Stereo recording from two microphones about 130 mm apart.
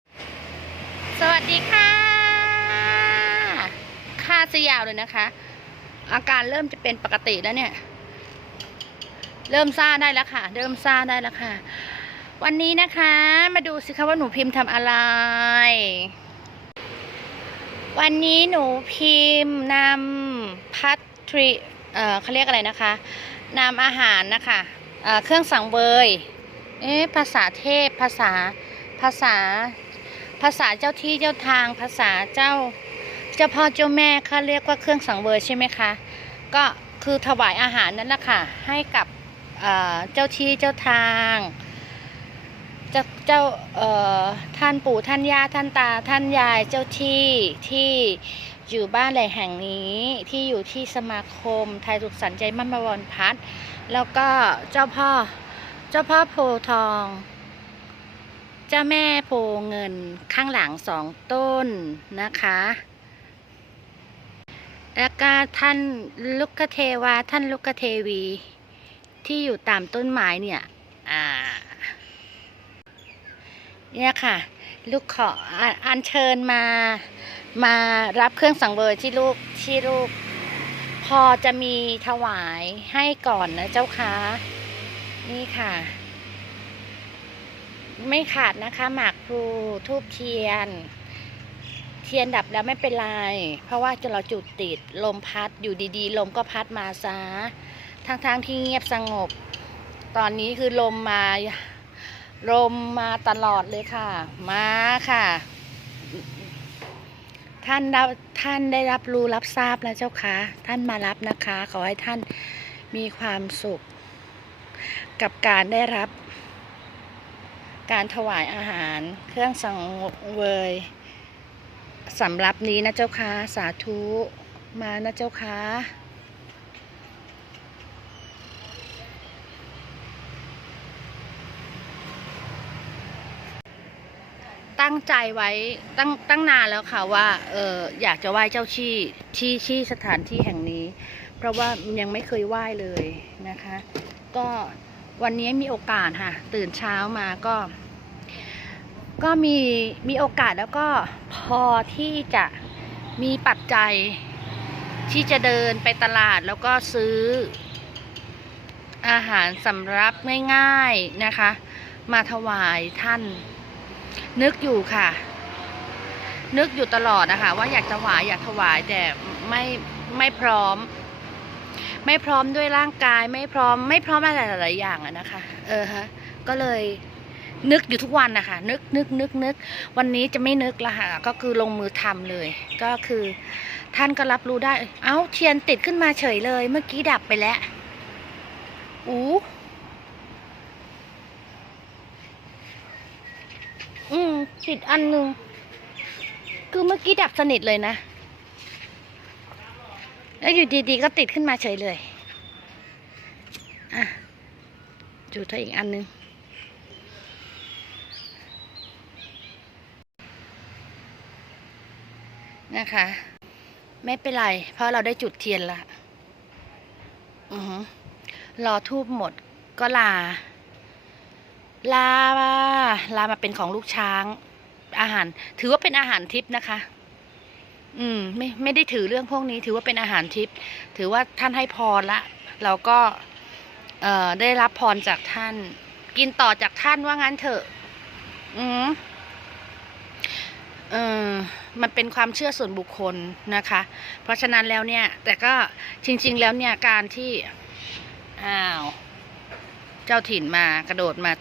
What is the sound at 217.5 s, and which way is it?
Speech, centre (ahead or behind).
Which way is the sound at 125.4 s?
10° left (ahead or behind).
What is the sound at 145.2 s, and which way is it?
Speech, 10° left (ahead or behind).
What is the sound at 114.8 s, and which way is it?
Speech, 15° left (ahead or behind).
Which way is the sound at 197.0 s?
20° right (ahead or behind).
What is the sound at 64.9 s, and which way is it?
A woman's voice, 5° right (ahead or behind).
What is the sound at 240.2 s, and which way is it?
Speech, centre (ahead or behind).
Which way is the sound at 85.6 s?
15° right (ahead or behind).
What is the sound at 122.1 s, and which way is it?
A woman's voice, 20° left (ahead or behind).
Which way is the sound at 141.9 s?
15° left (ahead or behind).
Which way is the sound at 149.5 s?
5° right (ahead or behind).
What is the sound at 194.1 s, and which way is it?
Speech, 5° right (ahead or behind).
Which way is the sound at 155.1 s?
Centre (ahead or behind).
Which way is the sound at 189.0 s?
Centre (ahead or behind).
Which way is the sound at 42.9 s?
Centre (ahead or behind).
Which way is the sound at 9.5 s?
Centre (ahead or behind).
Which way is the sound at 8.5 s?
90° left.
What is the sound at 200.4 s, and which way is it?
A woman's voice, 20° left (ahead or behind).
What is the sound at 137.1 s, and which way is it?
Speech, centre (ahead or behind).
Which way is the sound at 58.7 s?
5° right (ahead or behind).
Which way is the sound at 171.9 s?
5° right (ahead or behind).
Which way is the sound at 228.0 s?
10° left (ahead or behind).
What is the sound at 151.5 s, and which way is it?
Speech, 15° right (ahead or behind).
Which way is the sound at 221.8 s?
Centre (ahead or behind).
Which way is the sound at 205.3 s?
15° left (ahead or behind).